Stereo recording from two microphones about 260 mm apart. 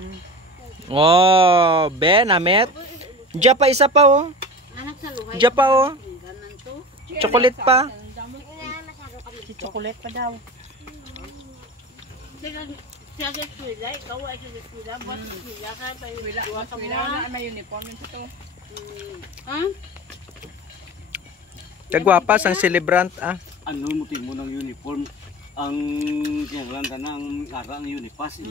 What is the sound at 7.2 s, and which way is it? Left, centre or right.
Speech, centre.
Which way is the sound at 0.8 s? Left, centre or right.
Right.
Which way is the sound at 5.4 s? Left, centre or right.
Centre.